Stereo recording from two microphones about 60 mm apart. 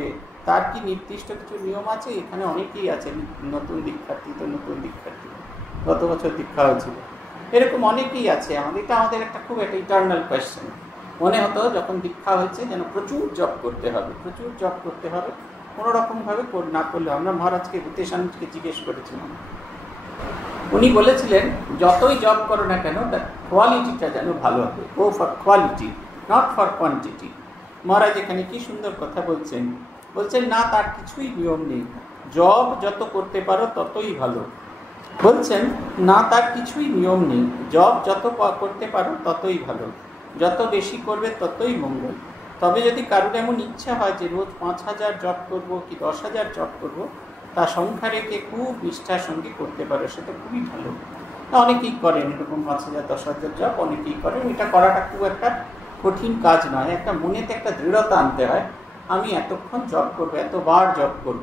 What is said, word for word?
তার কি নির্দিষ্ট কিছু নিয়ম আছে? এখানে অনেকেই আছেন নতুন দীক্ষার্থী, তো নতুন দীক্ষার্থী গত বছর দীক্ষা হয়েছিল, এরকম অনেকেই আছে। আমাদের এটা আমাদের একটা খুব একটা ইটার্নাল কোয়েশ্চেন। মনে হতো যখন দীক্ষা হয়েছে যেন প্রচুর জপ করতে হবে, প্রচুর জপ করতে হবে, কোনো রকমভাবে না করলে। আমরা মহারাজকে ভূতেশানকে জিজ্ঞেস করেছিলাম, উনি বলেছিলেন যতই জপ করো না কেন তার কোয়ালিটিটা যেন ভালো হবে, go for quality not for quantity. মহারাজ এখানে কি সুন্দর কথা বলছেন, বলছেন না তার কিছুই নিয়ম নেই, জপ যত করতে পারো ততই ভালো। বলছেন না তার কিছুই নিয়ম নেই, জপ যত করতে পারো ততই ভালো, যত বেশি করবে ততই মঙ্গল। তবে যদি কারোর এমন ইচ্ছা হয় যে রোজ পাঁচ হাজার জপ করবো কি দশ হাজার জপ করবো, তা সংখ্যা রেখে খুব নিষ্ঠার সঙ্গে করতে পারো, সেটা খুবই ভালো। অনেকেই করেন এরকম পাঁচ হাজার দশ হাজার জপ, অনেকেই করেন। এটা করাটা খুব একটা কঠিন কাজ নয়, একটা মনেতে একটা দৃঢ়তা আনতে হয়, আমি এতক্ষণ জপ করবো, এতবার জপ করবো।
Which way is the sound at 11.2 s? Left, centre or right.
Left.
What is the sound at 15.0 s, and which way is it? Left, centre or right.
Speech, centre.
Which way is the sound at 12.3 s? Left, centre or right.
Centre.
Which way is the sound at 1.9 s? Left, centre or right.
Centre.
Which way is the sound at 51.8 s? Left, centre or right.
Centre.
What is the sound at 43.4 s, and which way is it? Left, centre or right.
A woman's voice, left.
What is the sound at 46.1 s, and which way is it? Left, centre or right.
A man's voice, centre.